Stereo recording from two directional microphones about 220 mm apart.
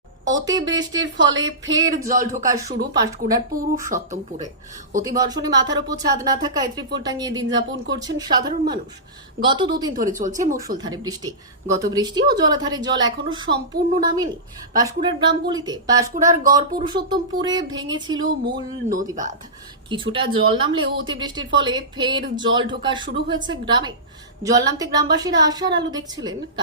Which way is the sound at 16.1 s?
35° right (ahead or behind).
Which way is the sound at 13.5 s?
50° right (ahead or behind).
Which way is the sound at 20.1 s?
25° right (ahead or behind).